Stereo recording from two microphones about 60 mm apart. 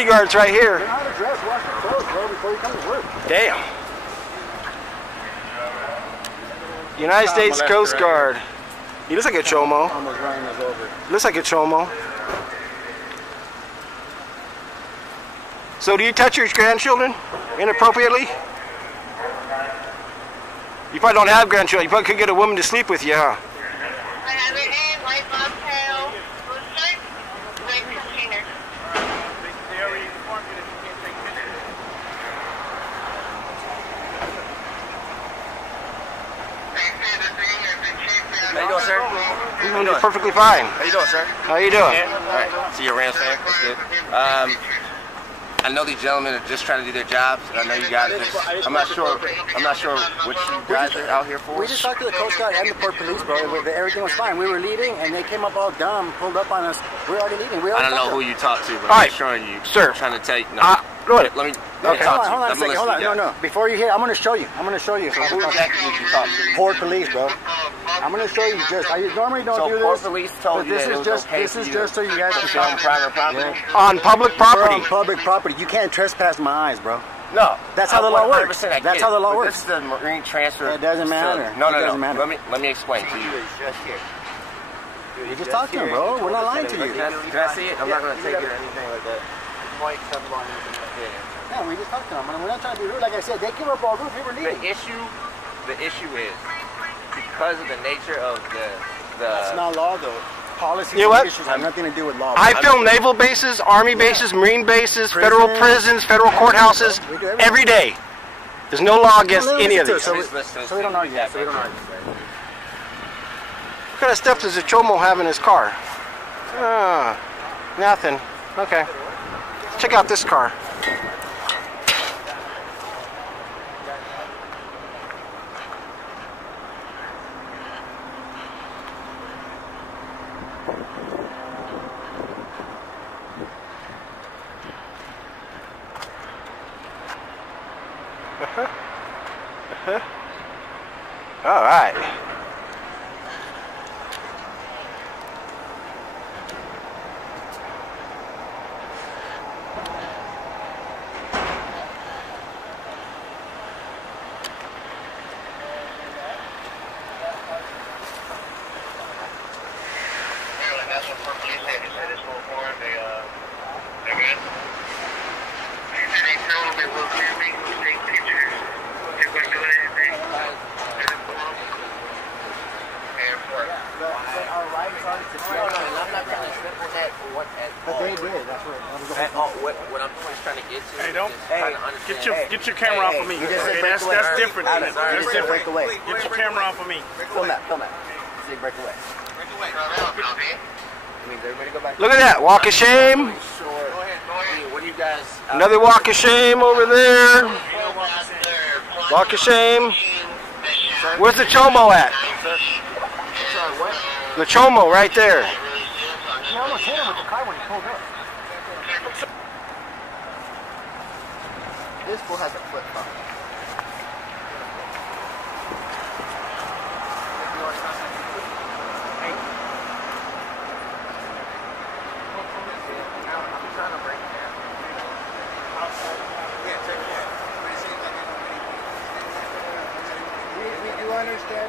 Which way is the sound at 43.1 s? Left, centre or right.
Left.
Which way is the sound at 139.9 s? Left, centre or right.
Centre.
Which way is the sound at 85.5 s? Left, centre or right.
Right.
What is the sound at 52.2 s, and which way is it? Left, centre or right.
Speech, right.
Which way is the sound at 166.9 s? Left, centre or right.
Left.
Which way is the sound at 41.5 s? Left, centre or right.
Centre.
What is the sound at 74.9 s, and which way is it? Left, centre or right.
Speech, right.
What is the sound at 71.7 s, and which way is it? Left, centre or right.
Speech, right.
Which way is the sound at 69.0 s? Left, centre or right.
Right.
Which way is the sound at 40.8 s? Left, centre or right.
Left.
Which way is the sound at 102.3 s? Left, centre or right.
Centre.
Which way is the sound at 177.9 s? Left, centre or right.
Left.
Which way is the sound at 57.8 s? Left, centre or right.
Centre.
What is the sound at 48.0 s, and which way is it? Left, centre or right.
Speech, left.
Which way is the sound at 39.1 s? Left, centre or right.
Left.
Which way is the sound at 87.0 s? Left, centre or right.
Right.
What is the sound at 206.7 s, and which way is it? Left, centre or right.
Speech, right.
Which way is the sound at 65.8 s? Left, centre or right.
Right.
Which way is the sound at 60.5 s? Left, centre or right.
Left.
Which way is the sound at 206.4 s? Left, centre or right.
Centre.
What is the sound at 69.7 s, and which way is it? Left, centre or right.
Speech, right.